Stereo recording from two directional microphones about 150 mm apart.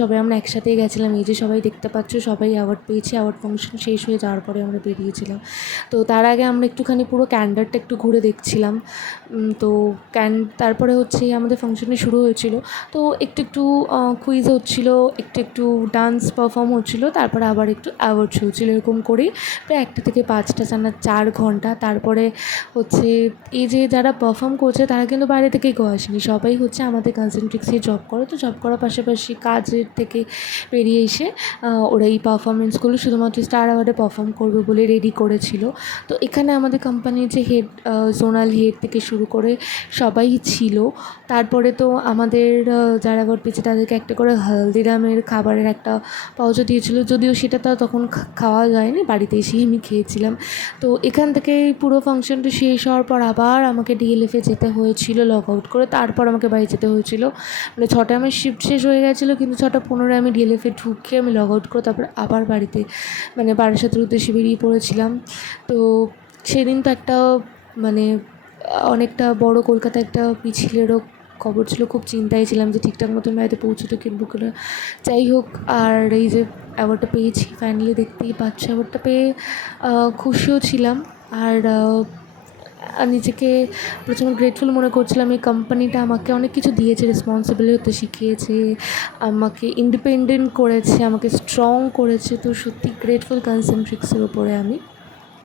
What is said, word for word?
তবে আমরা একসাথেই গেছিলাম, এই যে সবাই দেখতে পাচ্ছ সবাই অ্যাওয়ার্ড পেয়েছি। অ্যাওয়ার্ড ফাংশন শেষ হয়ে যাওয়ার পরে আমরা বেরিয়েছিলাম। তো তার আগে আমরা একটুখানি পুরো ক্যান্ডারটা একটু ঘুরে দেখছিলাম। তো ক্যান তারপরে হচ্ছে আমাদের ফাংশনে শুরু হয়েছিল, তো একটু একটু কুইজ হচ্ছিলো, একটু একটু ডান্স পারফর্ম হচ্ছিলো, তারপরে আবার একটু অ্যাওয়ার্ড শো হচ্ছিলো। এরকম করেই প্রায় একটা থেকে পাঁচটা চার চার ঘন্টা। তারপরে হচ্ছে এই যে যারা পারফর্ম করছে তারা কিন্তু বাইরে থেকে কেউ আসেনি, সবাই হচ্ছে আমাদের কনসেন্ট্রিক্সে জব করে। তো জব করার পাশাপাশি কাজের থেকে বেরিয়ে এসে ওরা এই পারফরমেন্সগুলো শুধুমাত্র স্টার অ্যাওয়ার্ডে পারফর্ম করবে বলে রেডি করেছিল। তো এখানে আমাদের কোম্পানির যে হেড, জোনাল হেড থেকে শুরু করে সবাই ছিল। তারপরে তো আমাদের যারা অ্যাওয়ার্ড পেয়েছে তাদেরকে একটা করে হলদিরামের খাবারের একটা পাউচও দিয়েছিল, যদিও সেটা তো তখন খাওয়া যায়নি, বাড়িতে এসেই আমি খেয়েছিলাম। তো এখান থেকে পুরো ফাংশনটা শেষ হওয়ার পর আবার আমাকে ডিএলএফে যেতে হয়েছিল লগ আউট করে, তারপর আমাকে বাড়ি যেতে হয়েছিল। মানে ছটায় আমার শিফট শেষ হয়ে গেছিলো, কিন্তু ছটা পনেরোয় আমি ডিএলএফে ঢুকে আমি লগ আউট করে তারপর আবার বাড়িতে মানে বারাসাতের উদ্দেশ্যে বেরিয়ে পড়েছিলাম। তো সেদিন তো একটা মানে অনেকটা বড় কলকাতায় একটা মিছিলেরও খবর ছিল, খুব চিন্তায় ছিলাম যে ঠিকঠাক মতন বাড়িতে পৌঁছতে কিনবো কিনা। যাই হোক, আর এই যে অ্যাওয়ার্ডটা পেয়েছি ফাইনালি দেখতেই পাচ্ছি, অ্যাওয়ার্ডটা পেয়ে খুশিও ছিলাম আর নিজেকে প্রচণ্ড গ্রেটফুল মনে করছিলাম। এই কোম্পানিটা আমাকে অনেক কিছু দিয়েছে, রেসপন্সিবল হতে শিখিয়েছে, আমাকে ইন্ডিপেন্ডেন্ট করেছে, আমাকে স্ট্রং করেছে। তো সত্যি গ্রেটফুল কনসেন্ট্রিক্সের উপরে আমি।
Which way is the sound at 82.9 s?
55° left (ahead or behind).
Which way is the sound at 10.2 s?
50° left (ahead or behind).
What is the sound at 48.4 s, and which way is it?
Speech, 55° left (ahead or behind).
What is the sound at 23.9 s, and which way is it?
Speech, 50° left (ahead or behind).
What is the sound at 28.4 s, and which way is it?
Speech, 50° left (ahead or behind).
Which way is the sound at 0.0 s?
50° left (ahead or behind).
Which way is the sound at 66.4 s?
55° left (ahead or behind).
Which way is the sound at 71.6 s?
55° left (ahead or behind).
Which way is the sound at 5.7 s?
50° left (ahead or behind).